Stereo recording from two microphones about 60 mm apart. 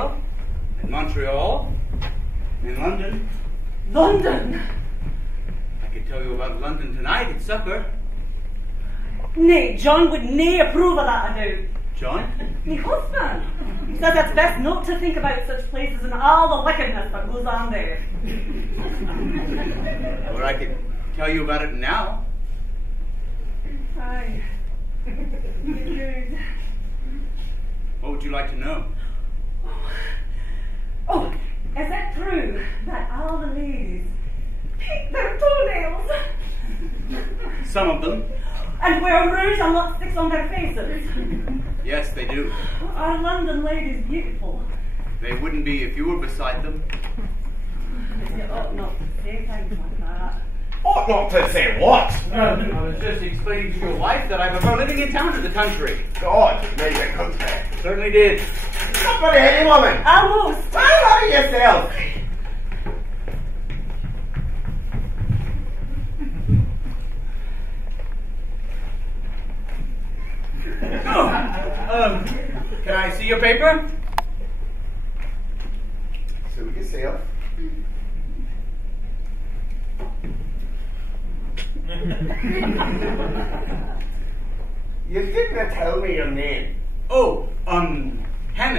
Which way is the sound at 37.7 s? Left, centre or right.
Right.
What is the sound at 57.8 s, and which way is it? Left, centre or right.
Speech, right.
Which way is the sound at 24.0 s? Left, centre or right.
Right.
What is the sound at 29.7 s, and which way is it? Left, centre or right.
Gasp, right.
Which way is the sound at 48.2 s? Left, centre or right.
Right.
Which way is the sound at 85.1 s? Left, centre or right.
Right.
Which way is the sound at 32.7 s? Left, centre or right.
Right.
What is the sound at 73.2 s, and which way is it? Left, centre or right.
A man's voice, right.